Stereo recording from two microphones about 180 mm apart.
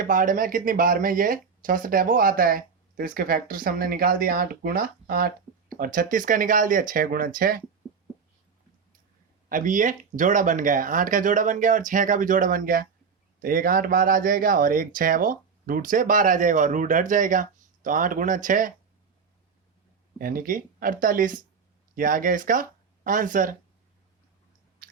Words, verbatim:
Part में कितनी बार में ये चौसठ है वो आता है। तो इसके फैक्टर्स हमने निकाल दिए, आठ गुना आठ, और छत्तीस का निकाल दिया छः गुना छः। अभी ये जोड़ा बन गया, आठ का जोड़ा बन गया और छः का भी जोड़ा बन गया। तो एक आठ बार आ जाएगा और एक छः वो रूट से बाहर आ जाएगा और रूट हट जाएगा। तो आठ गुना छः यानी कि अड़तालीस, ये आ गया इसका आंसर।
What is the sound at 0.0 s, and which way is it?
Speech, 50° right (ahead or behind).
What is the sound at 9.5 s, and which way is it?
Speech, 45° right (ahead or behind).